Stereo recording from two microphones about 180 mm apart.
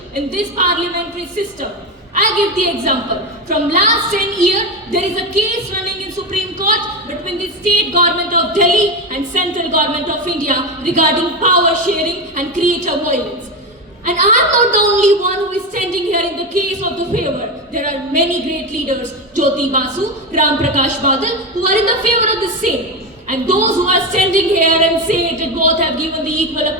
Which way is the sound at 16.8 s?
45° right (ahead or behind).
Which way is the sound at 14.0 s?
45° right (ahead or behind).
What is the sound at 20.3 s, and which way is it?
A woman's voice, 45° right (ahead or behind).